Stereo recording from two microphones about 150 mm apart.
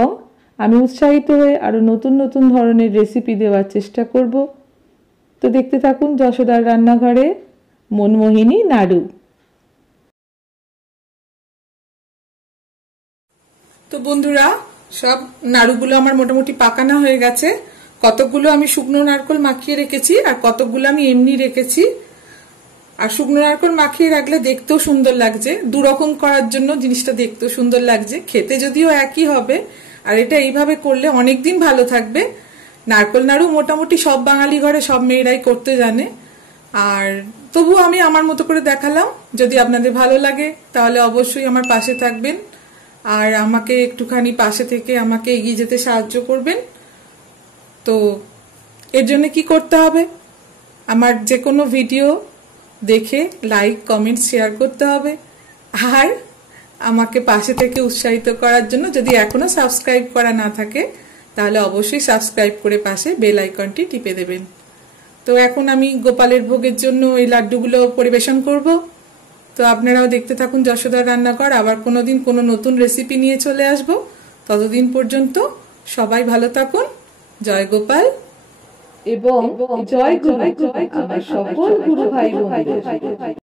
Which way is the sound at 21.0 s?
90° right.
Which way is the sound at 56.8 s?
80° right.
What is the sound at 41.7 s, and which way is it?
A woman's voice, 75° right (ahead or behind).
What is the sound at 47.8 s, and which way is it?
A woman's voice, 70° right (ahead or behind).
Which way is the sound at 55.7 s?
90° right.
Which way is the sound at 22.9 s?
85° right.